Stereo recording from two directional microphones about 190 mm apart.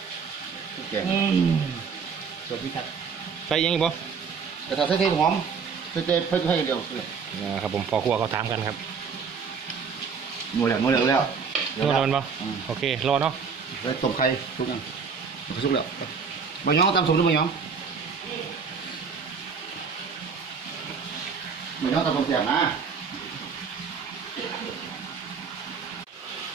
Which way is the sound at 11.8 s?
Centre (ahead or behind).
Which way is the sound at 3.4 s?
5° left (ahead or behind).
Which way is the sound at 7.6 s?
5° right (ahead or behind).